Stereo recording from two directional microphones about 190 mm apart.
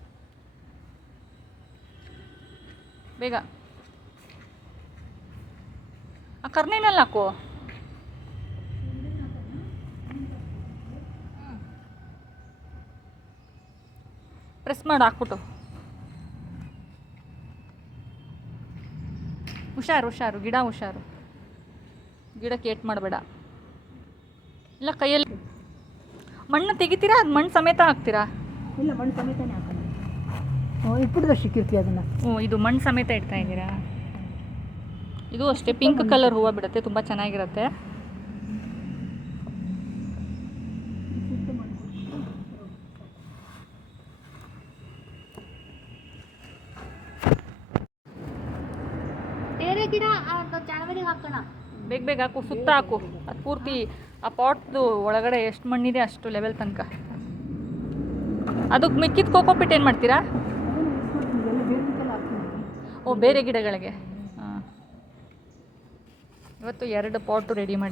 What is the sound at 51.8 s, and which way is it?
A woman's voice, centre (ahead or behind).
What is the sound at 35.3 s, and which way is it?
Speech, centre (ahead or behind).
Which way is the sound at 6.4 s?
5° right (ahead or behind).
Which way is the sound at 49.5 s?
25° right (ahead or behind).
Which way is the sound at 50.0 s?
25° right (ahead or behind).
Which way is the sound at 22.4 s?
Centre (ahead or behind).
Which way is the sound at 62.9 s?
Centre (ahead or behind).